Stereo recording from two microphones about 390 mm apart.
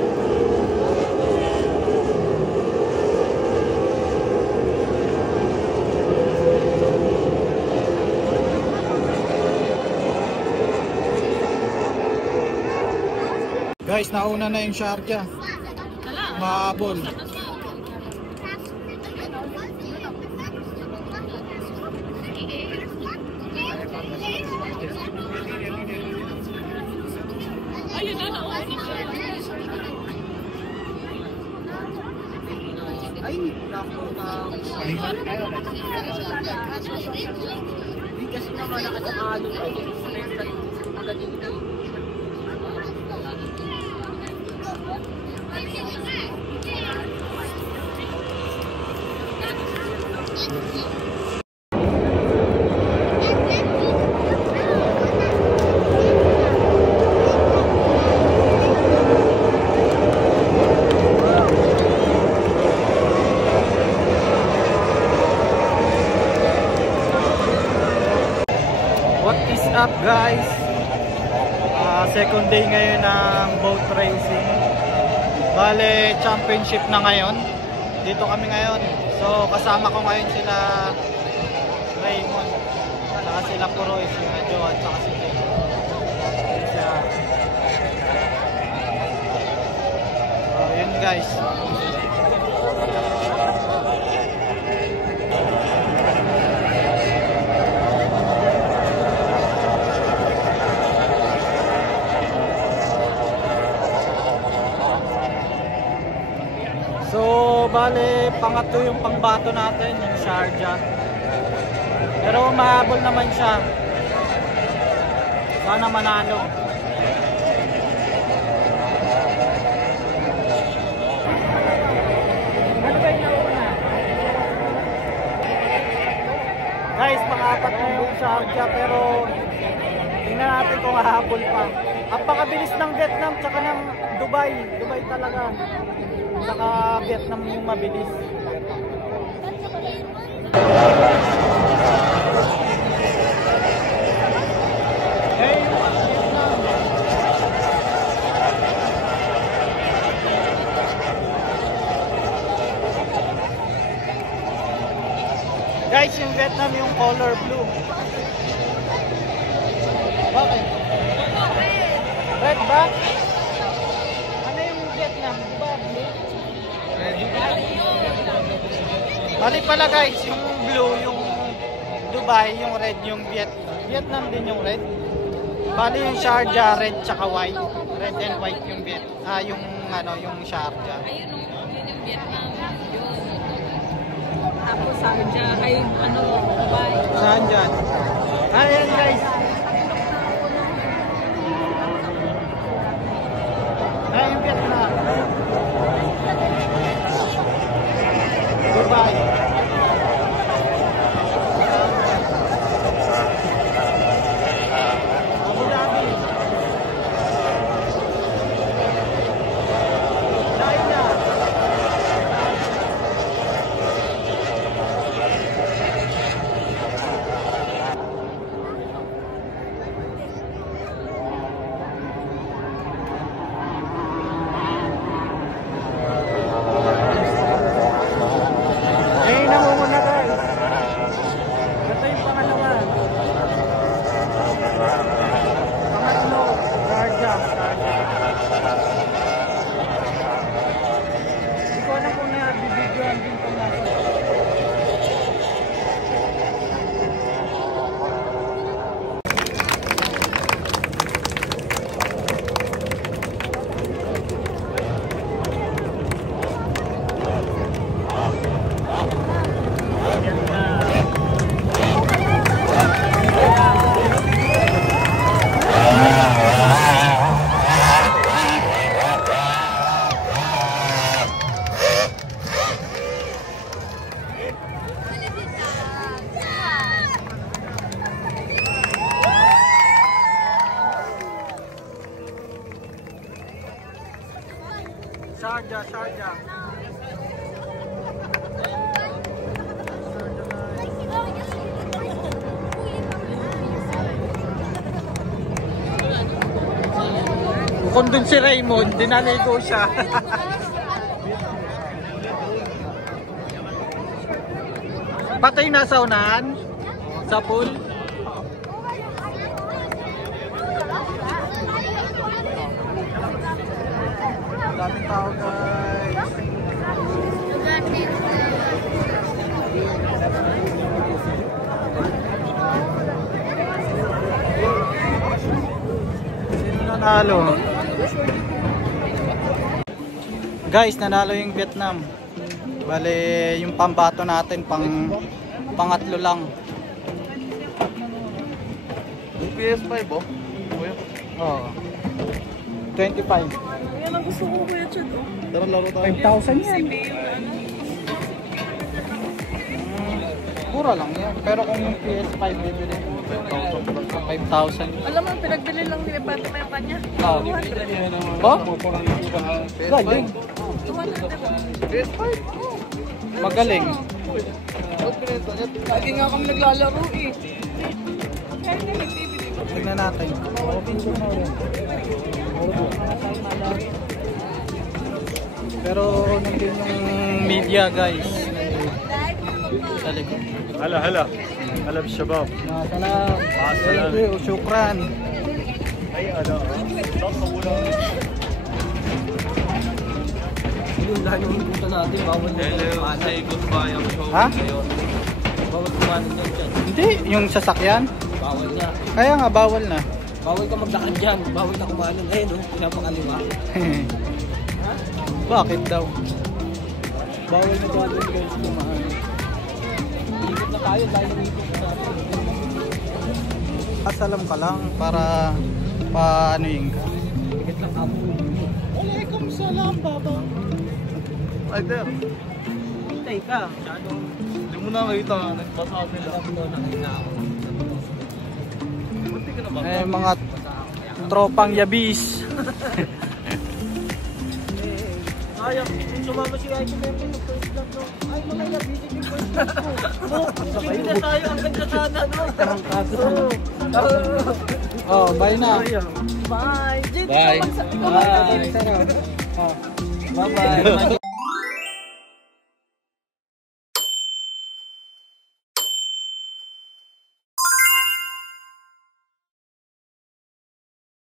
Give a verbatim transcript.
Guys, nauna na yung Sharjah. Mahabol. Ayun na, nauna siya. Ay, naku na. Hindi kasi naman nakasakalo kayo. Agad dito. What is up guys? Uh, second day ngayon ng boat racing. Bale, championship na ngayon. Dito kami ngayon. So, kasama ko ngayon sila Raymond. Saka sila Puroy, si Joan, saka si Jay. So, yun guys. So, bale, pangatlo yung pangbato natin, yung Sharjah. Pero mahabol naman siya. Sana manalo. Ano ba yung nauna? Guys, pang-apat na yung Sharjah, pero tingnan natin kung hahabol pa. Ang pakabilis ng Vietnam, tsaka ng Dubai. Dubai talaga. Saka Vietnam yung mabilis. Hey, Vietnam. Guys, yung Vietnam yung color blue. Bakit? Red ba? Ano yung Vietnam? Diba blue? Bali pala guys, yung blue yung Dubai, yung red yung Vietnam. Vietnam din yung red. Bali yung Sharjah red tsaka white. Red and white yung Viet. Ah, yung ano, yung Sharjah. Ayun yung Vietnam. Tapos Sharjah, ayun ano, Dubai. Saan dyan? Ayan guys. Ayun yung Vietnam. Dubai. Abu Dhabi. China. Hindi ko alam kung na-bibidyoan din. Sharjah, Sharjah. Kung dun si Raymond, dinaligo siya. Patay na sa unahan? Sa pool? Daming tao, guys. Sino nanalo? Guys, nanalo yung Vietnam. Bale, yung pambato natin pang pangatlo lang. P S five, oh? Oo. twenty-five. Yan ang gusto ko, Kuya Chad, oh. Tara, laro tayo. five thousand yan. Pura lang yan. Pero kung yung P S five bibili, five thousand. Alam mo, pinagbili lang ni Fatima yung kanya. Oo. Oh? Galing. P S five? Magaling. Lagi nga kami naglalaro eh. Tignan natin. Pero nandun yung media, guys. Sa likod. Hala, hala. Hala, shabab. Salam. Thank you. Shukran. Ay, ano. Yung dahil yung punta natin, bawal na yung say goodbye ang show. Ha? Bawal kumanin yan dyan. Hindi, yung sasakyan? Bawal na. Kaya nga, bawal na. Bawal ka magdaan dyan. Bawal na kumanin. Eh, no? Pinapakaliwa. Bakit daw? Bawal na bawal na guys kumain. Ikot na tayo, tayo ng ikot na natin. Asalam ka lang para paano yung ka? Ikot lang ako. Walaikum salam, baba. Right there. Hintay ka. Hindi mo na nakita. Nagbasa ako nila. Nakita ako. Eh, mga tropang yabis. Sayang, kung sumama si Aiko meron yung first love, no? Ay, mga yabisig yung first love ko. Hindi na tayo ang ganda sana, no? Oh, bye na. Bye. Bye. Bye. Bye-bye.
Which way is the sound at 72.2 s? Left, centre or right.
Centre.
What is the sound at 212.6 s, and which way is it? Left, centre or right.
Vehicle, centre.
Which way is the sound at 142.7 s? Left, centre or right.
Right.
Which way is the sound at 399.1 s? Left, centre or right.
Centre.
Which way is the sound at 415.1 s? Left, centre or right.
Centre.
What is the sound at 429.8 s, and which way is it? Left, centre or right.
Speech, centre.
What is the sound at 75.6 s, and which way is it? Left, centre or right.
Speech, centre.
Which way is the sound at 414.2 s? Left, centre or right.
Centre.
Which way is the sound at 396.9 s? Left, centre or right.
Centre.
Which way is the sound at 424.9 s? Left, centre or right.
Centre.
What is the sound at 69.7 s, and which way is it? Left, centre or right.
Speech, centre.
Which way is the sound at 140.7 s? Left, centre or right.
Centre.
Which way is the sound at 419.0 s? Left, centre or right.
Right.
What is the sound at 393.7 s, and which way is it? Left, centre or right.
Speech, centre.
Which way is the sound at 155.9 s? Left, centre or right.
Centre.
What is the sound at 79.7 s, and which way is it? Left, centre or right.
Speech, centre.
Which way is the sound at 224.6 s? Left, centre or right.
Centre.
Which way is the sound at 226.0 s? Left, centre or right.
Centre.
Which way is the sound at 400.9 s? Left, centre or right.
Centre.